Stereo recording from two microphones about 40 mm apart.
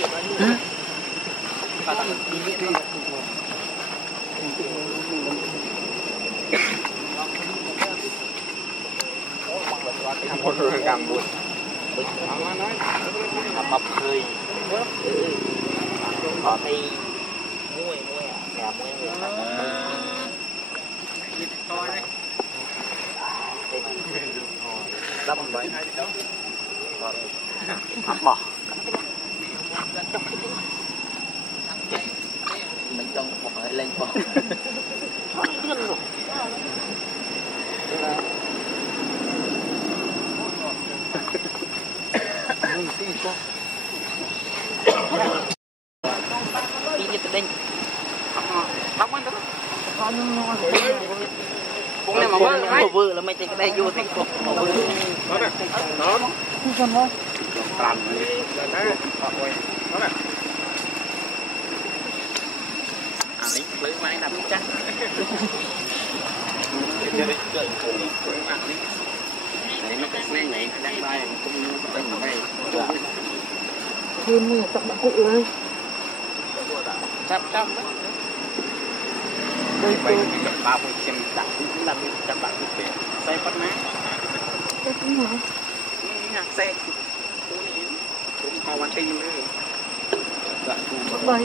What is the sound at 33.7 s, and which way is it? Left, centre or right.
Speech, left.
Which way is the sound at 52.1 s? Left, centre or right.
Right.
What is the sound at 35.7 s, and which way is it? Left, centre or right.
Speech, centre.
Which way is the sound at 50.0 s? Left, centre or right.
Right.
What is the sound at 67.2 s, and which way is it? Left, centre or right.
Speech, right.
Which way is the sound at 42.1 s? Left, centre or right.
Left.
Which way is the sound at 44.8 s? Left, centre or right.
Left.